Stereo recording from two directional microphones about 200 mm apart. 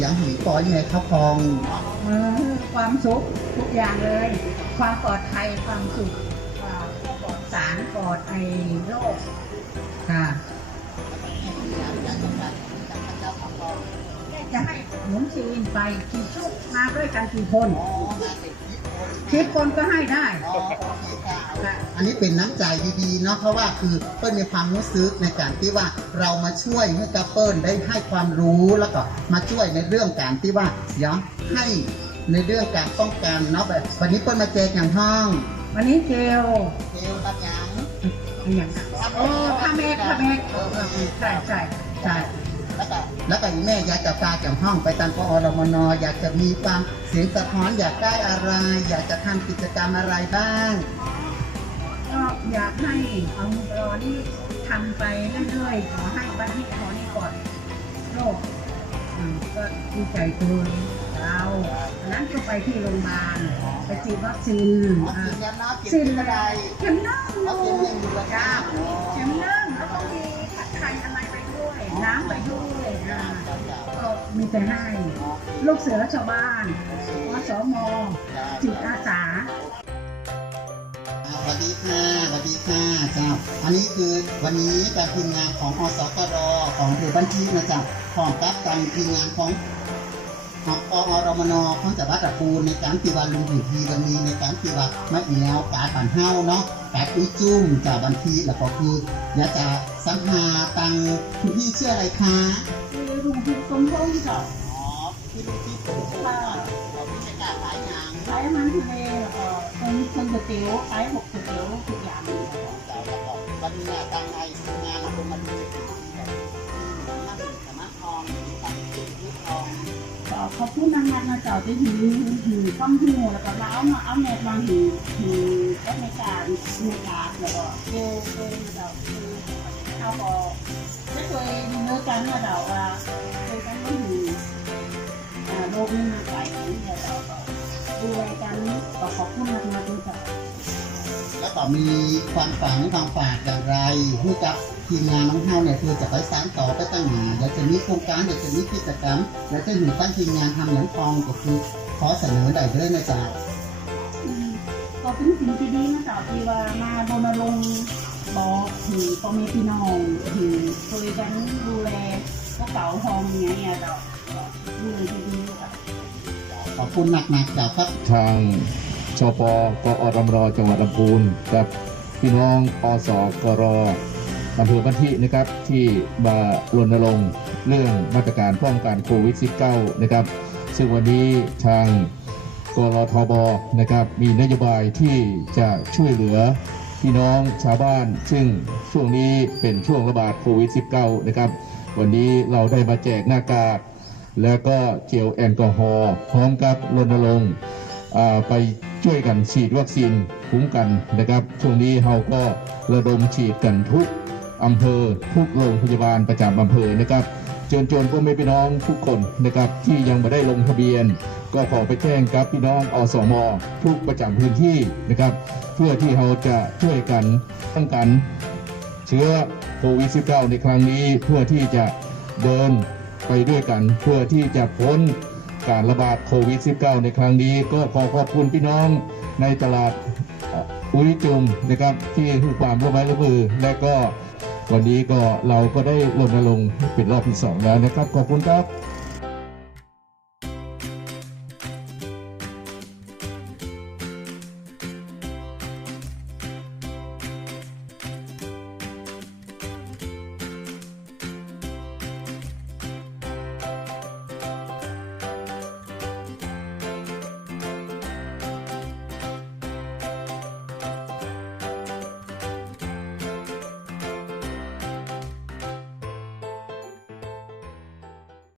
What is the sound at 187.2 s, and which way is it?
Speech, 45° right (ahead or behind).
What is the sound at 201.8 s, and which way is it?
Speech, 45° right (ahead or behind).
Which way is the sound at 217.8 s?
45° right (ahead or behind).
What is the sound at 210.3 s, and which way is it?
Speech, 50° right (ahead or behind).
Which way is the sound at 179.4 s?
45° right (ahead or behind).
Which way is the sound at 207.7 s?
45° right (ahead or behind).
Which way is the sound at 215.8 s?
45° right (ahead or behind).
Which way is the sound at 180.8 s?
45° right (ahead or behind).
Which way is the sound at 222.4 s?
45° right (ahead or behind).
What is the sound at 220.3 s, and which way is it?
Speech, 50° right (ahead or behind).